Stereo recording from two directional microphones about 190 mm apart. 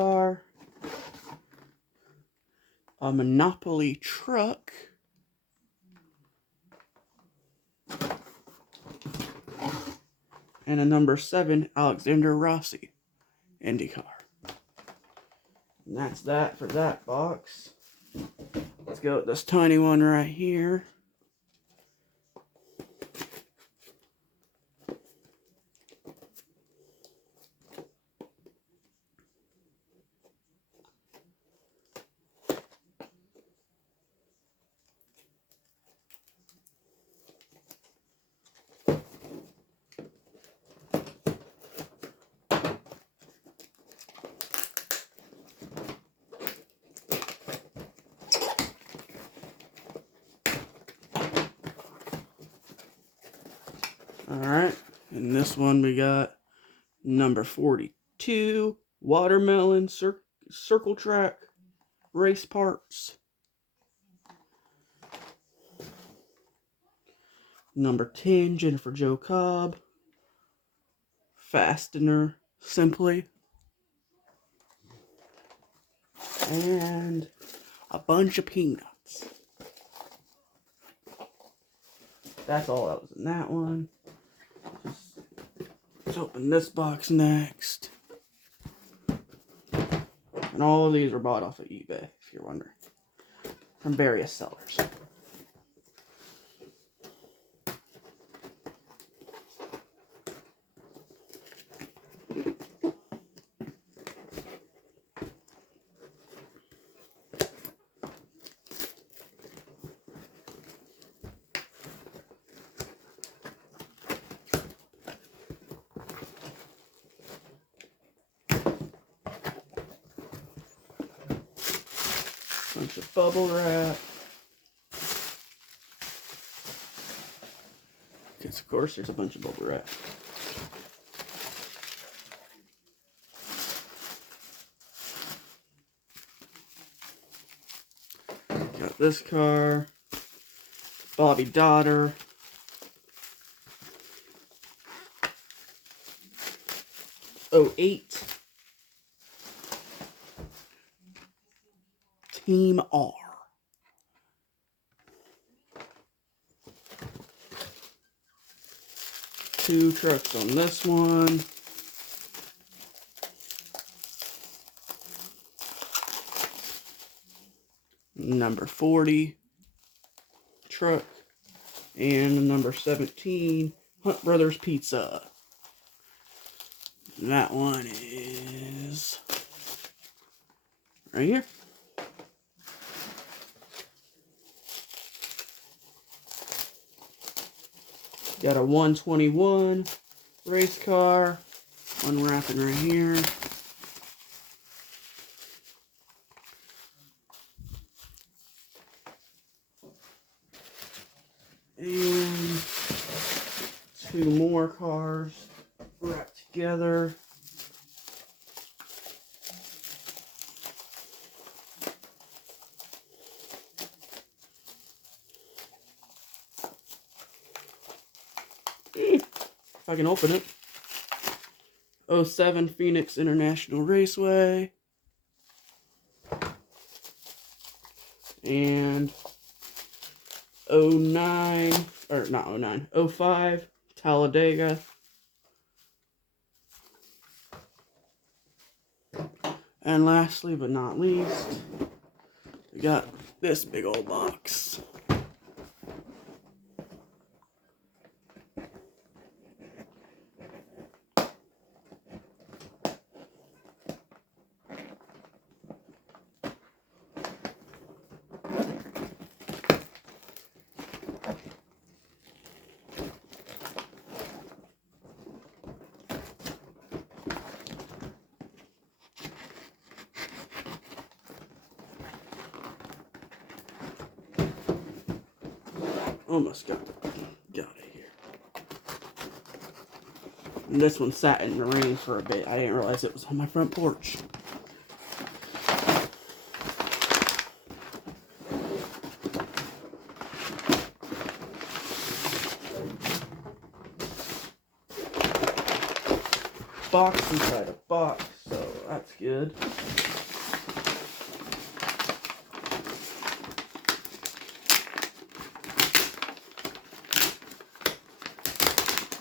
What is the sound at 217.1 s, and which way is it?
Crumpling, 35° left (ahead or behind).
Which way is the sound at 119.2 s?
15° left (ahead or behind).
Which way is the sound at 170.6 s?
35° left (ahead or behind).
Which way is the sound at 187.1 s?
25° left (ahead or behind).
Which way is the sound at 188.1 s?
30° left (ahead or behind).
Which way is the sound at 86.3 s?
20° left (ahead or behind).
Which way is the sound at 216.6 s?
35° left (ahead or behind).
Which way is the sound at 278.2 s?
Centre (ahead or behind).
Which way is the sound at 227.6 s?
25° left (ahead or behind).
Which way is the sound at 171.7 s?
35° left (ahead or behind).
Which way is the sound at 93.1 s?
20° left (ahead or behind).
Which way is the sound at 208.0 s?
25° left (ahead or behind).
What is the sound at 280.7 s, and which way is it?
Speech, 35° left (ahead or behind).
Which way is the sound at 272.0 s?
10° right (ahead or behind).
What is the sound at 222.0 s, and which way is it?
Speech, 35° left (ahead or behind).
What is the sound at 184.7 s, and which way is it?
Crumpling, 25° left (ahead or behind).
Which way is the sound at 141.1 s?
40° left (ahead or behind).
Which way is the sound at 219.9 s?
30° left (ahead or behind).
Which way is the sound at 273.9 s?
5° left (ahead or behind).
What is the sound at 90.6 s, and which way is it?
Speech, 30° left (ahead or behind).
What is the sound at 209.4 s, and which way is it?
Crumpling, 25° left (ahead or behind).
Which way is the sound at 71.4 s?
40° left (ahead or behind).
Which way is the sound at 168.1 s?
35° left (ahead or behind).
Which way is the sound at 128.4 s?
50° left (ahead or behind).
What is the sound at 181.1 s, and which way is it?
Speech, 35° left (ahead or behind).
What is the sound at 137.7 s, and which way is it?
Crumpling, 5° left (ahead or behind).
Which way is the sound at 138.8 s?
45° left (ahead or behind).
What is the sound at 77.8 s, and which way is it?
Speech, 45° left (ahead or behind).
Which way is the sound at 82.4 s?
20° left (ahead or behind).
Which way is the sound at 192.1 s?
45° left (ahead or behind).